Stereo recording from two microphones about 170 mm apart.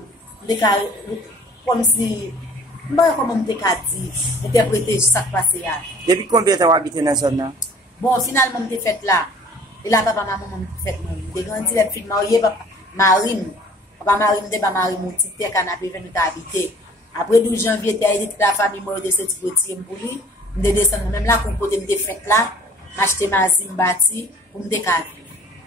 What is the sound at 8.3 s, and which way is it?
A woman's voice, 20° left (ahead or behind).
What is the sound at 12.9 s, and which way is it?
Speech, 20° left (ahead or behind).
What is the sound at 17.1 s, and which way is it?
Speech, 15° left (ahead or behind).